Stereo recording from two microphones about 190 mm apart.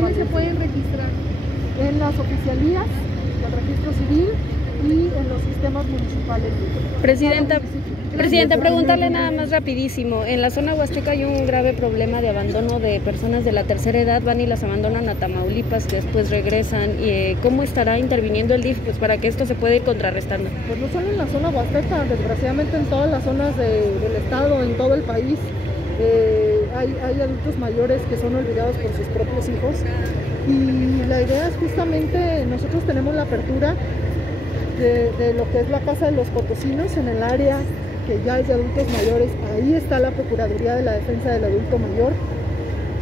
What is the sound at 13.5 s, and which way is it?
A woman's voice, 45° left (ahead or behind).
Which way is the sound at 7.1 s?
50° left (ahead or behind).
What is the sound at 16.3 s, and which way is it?
Speech, 45° left (ahead or behind).